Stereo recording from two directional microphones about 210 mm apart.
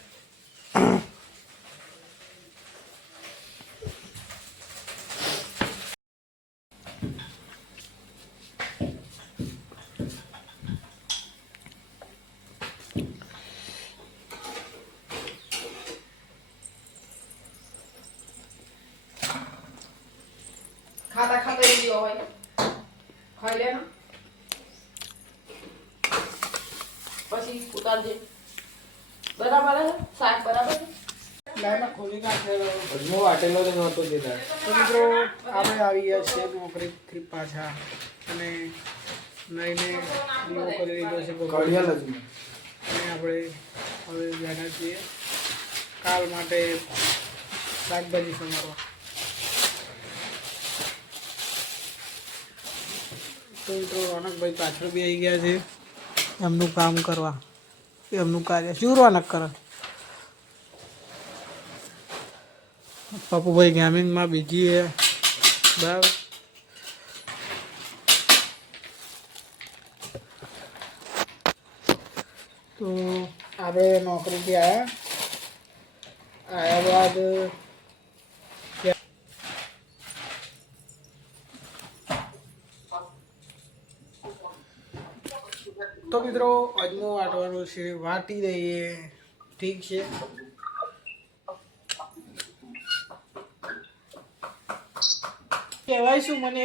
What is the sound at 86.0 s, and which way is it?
Speech, 10° right (ahead or behind).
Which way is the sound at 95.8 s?
25° right (ahead or behind).